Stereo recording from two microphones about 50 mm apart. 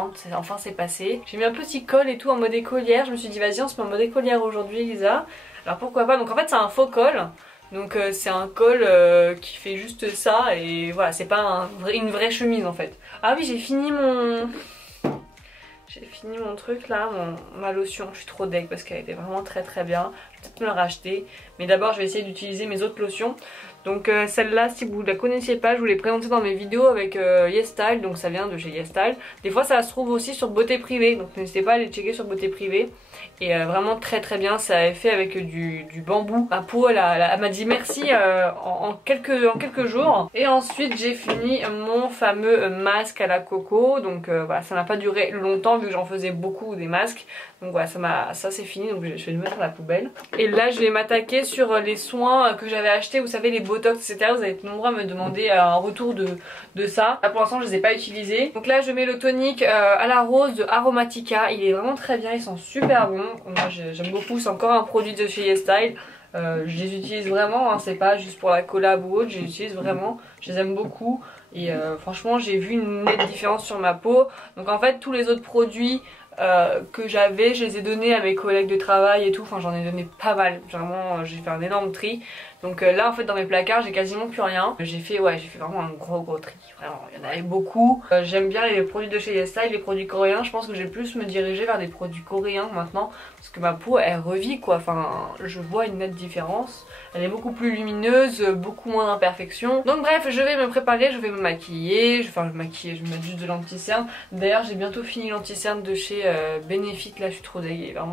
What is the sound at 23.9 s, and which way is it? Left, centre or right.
Speech, centre.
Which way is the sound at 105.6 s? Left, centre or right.
Centre.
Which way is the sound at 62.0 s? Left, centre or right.
Right.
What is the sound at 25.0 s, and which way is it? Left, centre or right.
A woman's voice, centre.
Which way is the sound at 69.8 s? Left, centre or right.
Centre.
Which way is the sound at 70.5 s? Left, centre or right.
Right.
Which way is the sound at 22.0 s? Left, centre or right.
Right.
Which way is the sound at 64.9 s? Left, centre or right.
Centre.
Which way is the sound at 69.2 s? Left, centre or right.
Right.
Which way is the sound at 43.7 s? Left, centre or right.
Right.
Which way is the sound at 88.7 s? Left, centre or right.
Centre.